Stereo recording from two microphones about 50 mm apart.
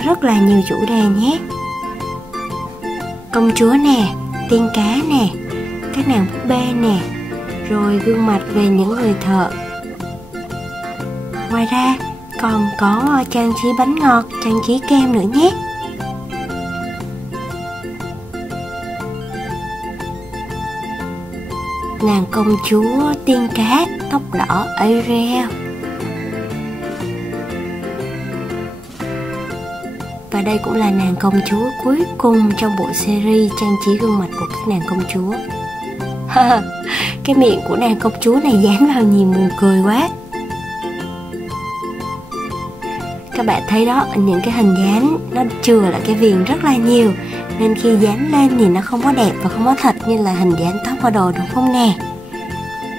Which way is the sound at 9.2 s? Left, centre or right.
Centre.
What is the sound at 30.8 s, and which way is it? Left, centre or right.
Speech, centre.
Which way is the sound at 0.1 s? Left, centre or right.
Right.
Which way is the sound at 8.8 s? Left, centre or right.
Centre.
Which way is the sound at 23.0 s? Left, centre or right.
Right.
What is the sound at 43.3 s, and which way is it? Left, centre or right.
Speech, centre.